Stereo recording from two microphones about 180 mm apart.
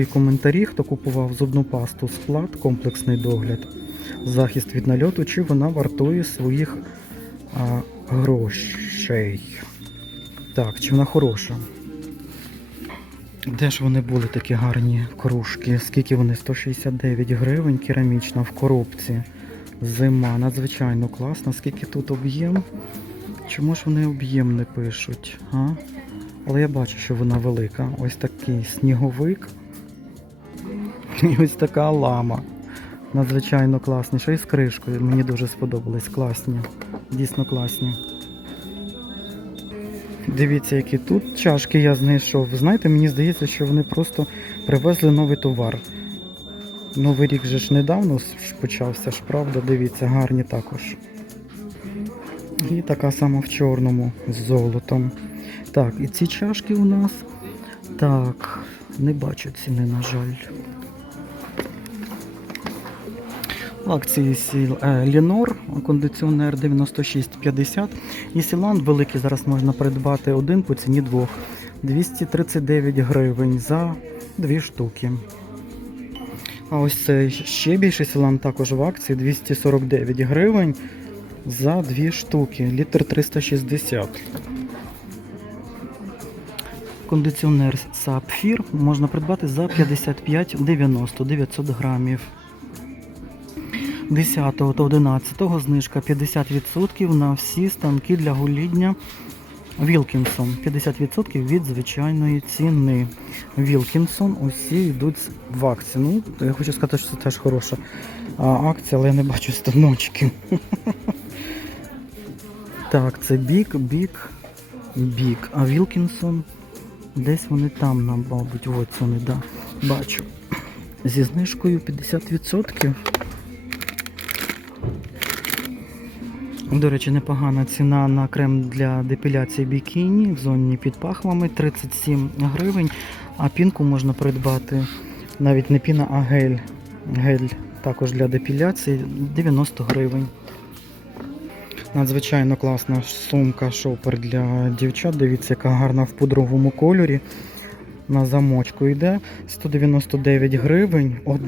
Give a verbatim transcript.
Коментарі, хто купував зубну пасту склад, комплексний догляд, захист від нальоту, чи вона вартує своїх а, грошей. Так, чи вона хороша? Де ж вони були такі гарні кружки? Скільки вони? сто шістдесят дев'ять гривень, керамічна в коробці. Зима, надзвичайно класна. Скільки тут об'єм? Чому ж вони об'єм не пишуть? А? Але я бачу, що вона велика. Ось такий сніговик. І ось така лама. Надзвичайно класні. Ще й з кришкою. Мені дуже сподобались. Класні. Дійсно класні. Дивіться, які тут чашки я знайшов. Знаєте, мені здається, що вони просто привезли новий товар. Новий рік же ж недавно почався, ж правда? Дивіться, гарні також. І така сама в чорному, з золотом. Так, і ці чашки у нас... Так, не бачу ціни, на жаль. Акції Ленор, кондиціонер дев'яносто шість п'ятдесят. І Сіланд великий зараз можна придбати один по ціні двох. двісті тридцять дев'ять гривень за дві штуки. А ось це ще більший Сіланд також в акції, двісті сорок дев'ять гривень за дві штуки. Літр триста шістдесят. Кондиціонер Сапфір можна придбати за п'ятдесят п'ять дев'яносто, дев'ятсот грамів. десятого та одинадцятого знижка п'ятдесят відсотків на всі станки для гоління Вілкінсон. п'ятдесят відсотків від звичайної ціни. Вілкінсон усі йдуть в акцію. Ну, я хочу сказати, що це теж хороша акція, але я не бачу станочки. Так, це Бік, Бік, Бік. А Вілкінсон, десь вони там, мабуть, ось вони, да, бачу. Зі знижкою п'ятдесят відсотків. До речі, непогана ціна на крем для депіляції бікіні в зоні під пахвами, тридцять сім гривень, а пінку можна придбати, навіть не піна, а гель, гель також для депіляції, дев'яносто гривень. Надзвичайно класна сумка шопер для дівчат, дивіться, яка гарна в пудровому кольорі, на замочку йде, сто дев'яносто дев'ять гривень,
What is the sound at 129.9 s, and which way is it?
Speech, 5° left (ahead or behind).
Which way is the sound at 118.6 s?
15° left (ahead or behind).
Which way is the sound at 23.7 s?
5° left (ahead or behind).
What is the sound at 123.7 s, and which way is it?
Computer keyboard, centre (ahead or behind).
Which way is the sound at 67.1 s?
10° right (ahead or behind).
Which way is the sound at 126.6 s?
Centre (ahead or behind).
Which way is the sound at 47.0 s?
5° left (ahead or behind).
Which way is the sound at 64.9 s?
5° left (ahead or behind).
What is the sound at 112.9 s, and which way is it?
Speech, 10° left (ahead or behind).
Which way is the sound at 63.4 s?
Centre (ahead or behind).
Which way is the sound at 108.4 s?
10° left (ahead or behind).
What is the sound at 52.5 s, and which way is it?
Speech, 5° left (ahead or behind).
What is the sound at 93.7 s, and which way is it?
Speech, 5° left (ahead or behind).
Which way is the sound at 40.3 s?
5° left (ahead or behind).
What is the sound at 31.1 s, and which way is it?
Speech, 5° left (ahead or behind).